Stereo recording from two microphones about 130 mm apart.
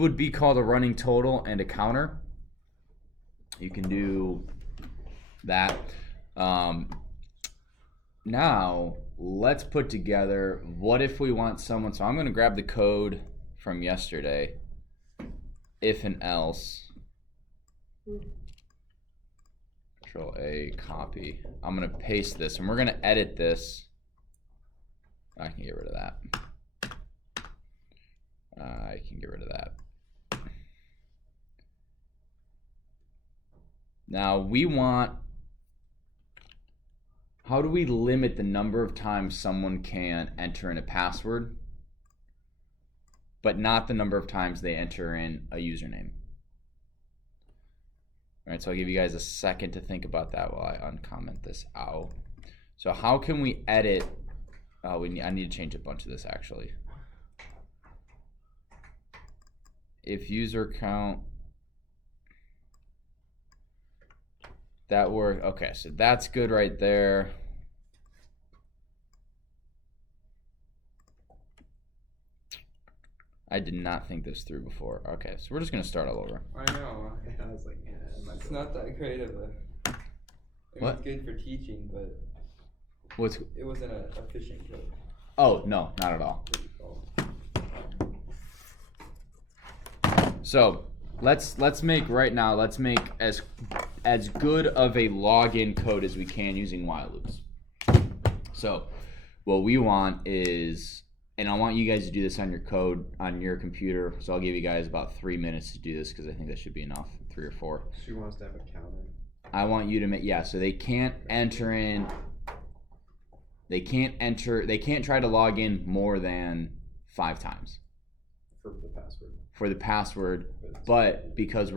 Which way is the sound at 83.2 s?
25° left (ahead or behind).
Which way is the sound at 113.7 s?
25° left (ahead or behind).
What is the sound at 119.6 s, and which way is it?
Speech, 25° left (ahead or behind).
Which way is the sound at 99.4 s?
25° left (ahead or behind).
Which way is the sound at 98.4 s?
20° left (ahead or behind).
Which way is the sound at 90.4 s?
20° left (ahead or behind).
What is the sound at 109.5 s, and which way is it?
Speech, 25° left (ahead or behind).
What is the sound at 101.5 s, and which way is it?
Speech, 25° left (ahead or behind).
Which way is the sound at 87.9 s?
25° left (ahead or behind).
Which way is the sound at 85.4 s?
25° left (ahead or behind).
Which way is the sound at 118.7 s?
Centre (ahead or behind).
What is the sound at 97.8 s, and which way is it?
Thunk, 25° left (ahead or behind).